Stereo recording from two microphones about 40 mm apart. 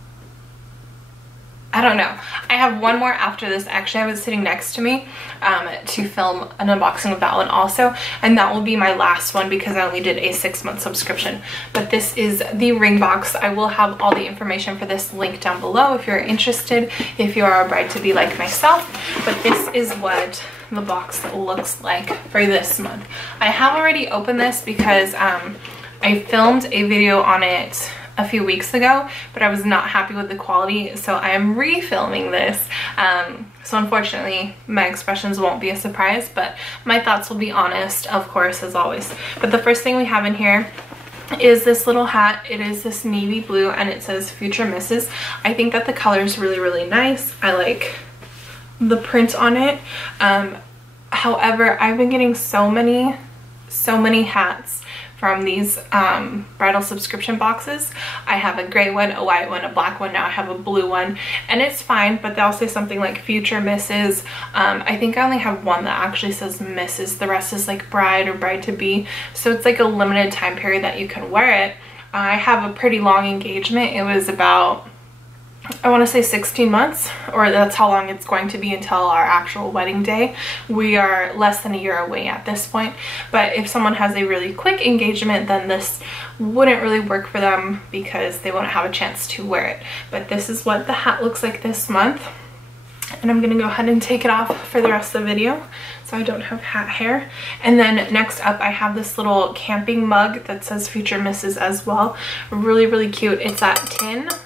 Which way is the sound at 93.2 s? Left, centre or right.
Centre.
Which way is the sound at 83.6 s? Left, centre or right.
Centre.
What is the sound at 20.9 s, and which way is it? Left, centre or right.
Speech, centre.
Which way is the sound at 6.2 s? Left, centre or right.
Right.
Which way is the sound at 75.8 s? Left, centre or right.
Centre.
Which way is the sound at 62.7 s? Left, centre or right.
Centre.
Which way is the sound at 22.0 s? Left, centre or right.
Centre.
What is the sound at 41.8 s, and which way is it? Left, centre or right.
A woman's voice, centre.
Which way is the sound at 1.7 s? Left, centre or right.
Centre.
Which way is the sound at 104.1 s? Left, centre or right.
Centre.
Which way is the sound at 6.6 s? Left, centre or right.
Centre.